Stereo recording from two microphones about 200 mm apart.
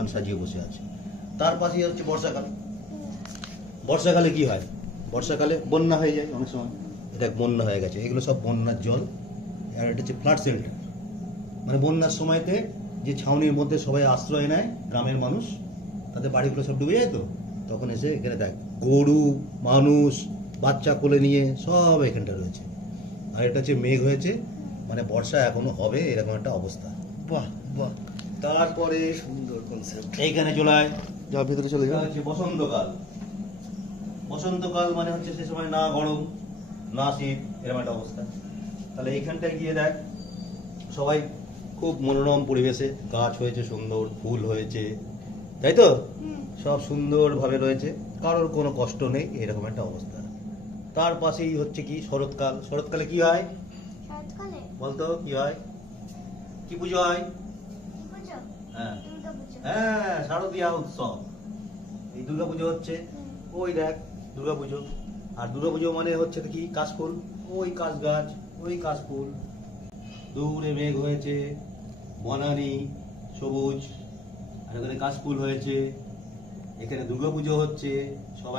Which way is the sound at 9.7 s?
40° left (ahead or behind).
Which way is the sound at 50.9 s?
45° left (ahead or behind).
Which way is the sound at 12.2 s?
45° left (ahead or behind).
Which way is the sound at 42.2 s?
40° left (ahead or behind).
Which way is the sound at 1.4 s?
50° left (ahead or behind).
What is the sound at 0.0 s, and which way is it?
A man's voice, 40° left (ahead or behind).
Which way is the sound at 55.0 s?
15° left (ahead or behind).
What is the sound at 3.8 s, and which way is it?
A man's voice, 35° left (ahead or behind).